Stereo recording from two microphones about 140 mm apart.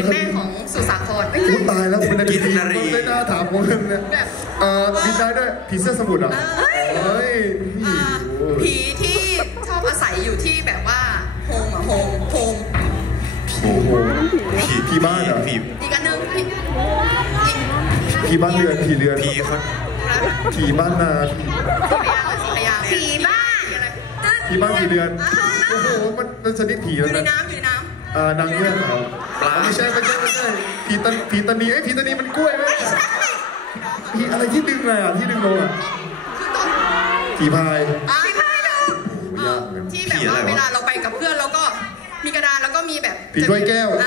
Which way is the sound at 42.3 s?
30° left (ahead or behind).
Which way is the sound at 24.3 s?
25° left (ahead or behind).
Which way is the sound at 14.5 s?
25° left (ahead or behind).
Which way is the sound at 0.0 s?
30° left (ahead or behind).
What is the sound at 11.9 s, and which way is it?
Music, 25° left (ahead or behind).